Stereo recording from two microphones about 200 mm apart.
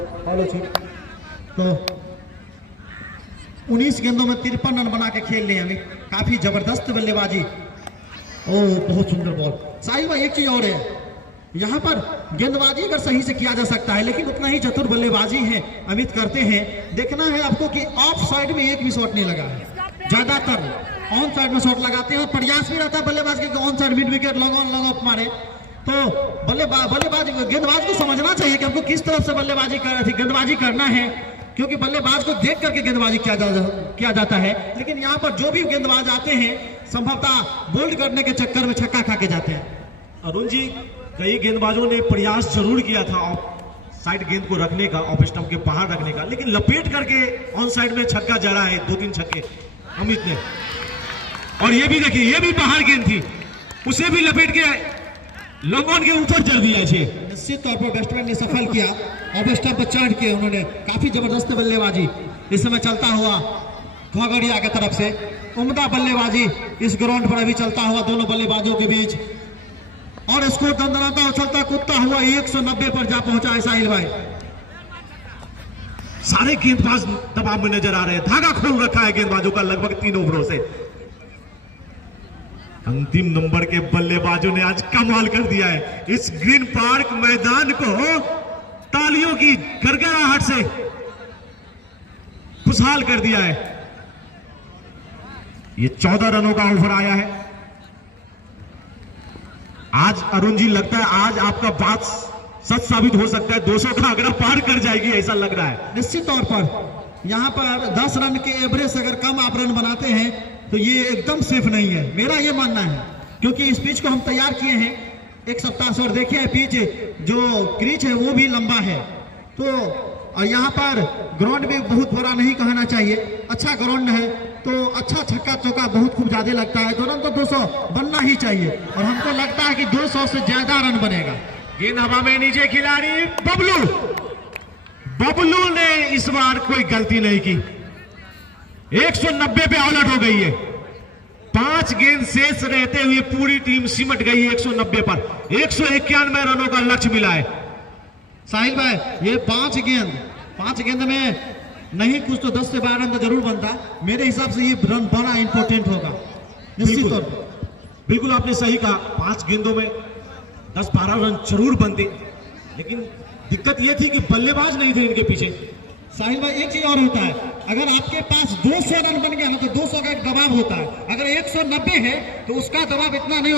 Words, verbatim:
तो उन्नीस गेंदों में तिरपन रन बना के खेल रहे हैं अमित, काफी जबरदस्त बल्लेबाजी। ओ बहुत सुंदर बॉल। साहिल भाई एक चीज और है, यहाँ पर गेंदबाजी अगर सही से किया जा सकता है, लेकिन उतना ही चतुर बल्लेबाजी है अमित करते हैं। देखना है आपको कि ऑफ साइड में एक भी शॉट नहीं लगा है, ज्यादातर ऑन साइड में शॉट लगाते हैं और प्रयास भी रहता है बल्लेबाज के on side mid wicket long on long off मारे। तो बल्लेबाज बल्लेबाज गेंदबाज को समझना चाहिए कि हमको किस तरफ से बल्लेबाजी कर गेंदबाजी करना है, क्योंकि बल्लेबाज को देख करके गेंदबाजी किया जा किया जाता है। लेकिन यहाँ पर जो भी गेंदबाज आते हैं संभवतः बोल्ड करने के चक्कर में छक्का खा के जाते हैं। अरुण जी, कई गेंदबाजों ने प्रयास जरूर किया था ऑफ साइड गेंद को रखने का, ऑफ स्टंप के बाहर रखने का, लेकिन लपेट करके ऑन साइड में छक्का जड़ा है, दो तीन छक्के अमित ने। और ये भी देखिए, ये भी बाहर गेंद थी, उसे भी लपेट के लॉन्ग ऑन के ऊपर जड़ दिया छे। निश्चित तौर पर बैट्समैन ने सफल किया, ऑफ स्टंप पर चढ़ के उन्होंने काफी जबरदस्त बल्लेबाजी इस समय चलता हुआ खगड़िया की तरफ से उम्दा बल्लेबाजी इस ग्राउंड पर अभी चलता हुआ दोनों बल्लेबाजों के बीच, और स्कोर दंदनाता उछलता कूदता हुआ एक सौ नब्बे पर जा पहुंचा है साहिल भाई। सारे गेंदबाज दबाव में नजर आ रहे हैं, धागा खोल रखा है गेंदबाजों का लगभग तीन ओवरों से। अंतिम नंबर के बल्लेबाजों ने आज कमाल कर दिया है, इस ग्रीन पार्क मैदान को तालियों की गड़गड़ाहट से खुशहाल कर दिया है। ये चौदह रनों का ओवर आया है आज। अरुण जी, लगता है आज आपका बात सच साबित हो सकता है, दो सौ का आंकड़ा पार कर जाएगी ऐसा लग रहा है। निश्चित तौर पर यहां पर दस रन के एवरेज अगर कम आप रन बनाते हैं तो ये एकदम सेफ नहीं है, मेरा ये मानना है, क्योंकि इस पिच को हम तैयार किए हैं एक सप्ताह से और देखे हैं पिच जो क्रीज है वो भी लंबा है, तो और यहाँ पर ग्राउंड भी बहुत बड़ा नहीं कहना चाहिए, अच्छा ग्राउंड है, तो अच्छा छक्का चौका बहुत खूब ज्यादा लगता है, तो रन तो दो सौ बनना ही चाहिए और हमको लगता है कि दो सौ से ज्यादा रन बनेगा। गेंद हवा में नीचे, खिलाड़ी बबलू बबलू ने इस बार कोई गलती नहीं की, एक सौ नब्बे पे ऑल आउट हो गई है। पांच गेंद शेष रहते हुए पूरी टीम सिमट गई एक सौ नब्बे पर, एक सौ इक्यानवे रनों का लक्ष्य मिला है। साहिल भाई, ये पांच गेंद पांच गेंद में नहीं कुछ तो दस से बारह रन तो जरूर बनता, मेरे हिसाब से ये रन बड़ा इंपॉर्टेंट होगा निश्चित तौर पर। बिल्कुल आपने सही कहा, पांच गेंदों में दस बारह रन जरूर बनते, लेकिन दिक्कत ये थी कि बल्लेबाज नहीं थे इनके पीछे। साहिल भाई, एक चीज और होता है, अगर आपके पास दो सौ रन बन गया ना तो दो सौ का एक दबाव होता है, अगर एक सौ नब्बे है तो उसका दबाव इतना नहीं होता।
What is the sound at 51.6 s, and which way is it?
A man's voice, 5° right (ahead or behind).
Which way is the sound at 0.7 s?
30° right (ahead or behind).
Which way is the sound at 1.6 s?
35° right (ahead or behind).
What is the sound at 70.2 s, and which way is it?
A man's voice, 15° left (ahead or behind).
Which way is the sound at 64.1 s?
35° left (ahead or behind).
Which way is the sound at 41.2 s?
15° left (ahead or behind).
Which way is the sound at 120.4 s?
15° left (ahead or behind).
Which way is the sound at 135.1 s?
5° left (ahead or behind).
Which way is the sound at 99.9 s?
15° left (ahead or behind).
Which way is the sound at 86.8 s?
15° left (ahead or behind).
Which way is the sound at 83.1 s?
10° left (ahead or behind).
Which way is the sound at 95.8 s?
10° left (ahead or behind).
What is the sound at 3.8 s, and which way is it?
A man's voice, 15° left (ahead or behind).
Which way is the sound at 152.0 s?
5° left (ahead or behind).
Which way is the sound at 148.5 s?
Centre (ahead or behind).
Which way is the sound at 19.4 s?
45° right (ahead or behind).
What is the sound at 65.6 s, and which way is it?
A man's voice, 45° left (ahead or behind).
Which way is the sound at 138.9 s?
5° left (ahead or behind).